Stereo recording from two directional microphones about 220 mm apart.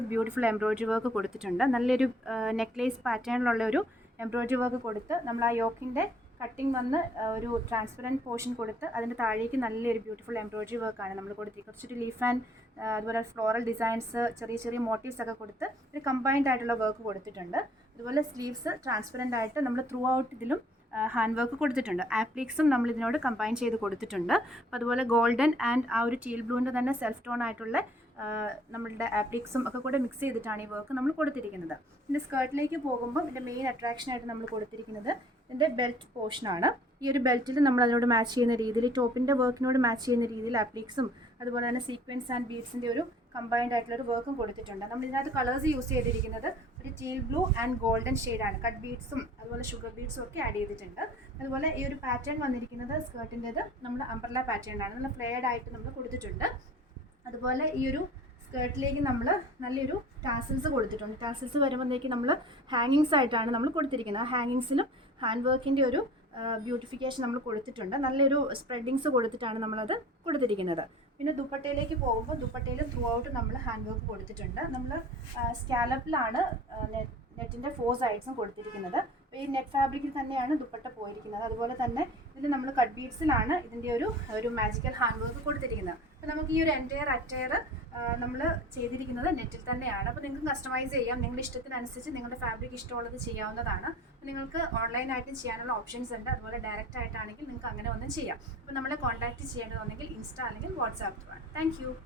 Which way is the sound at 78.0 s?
20° right (ahead or behind).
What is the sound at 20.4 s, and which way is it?
A woman's voice, 5° right (ahead or behind).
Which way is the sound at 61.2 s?
25° right (ahead or behind).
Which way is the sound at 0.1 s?
10° right (ahead or behind).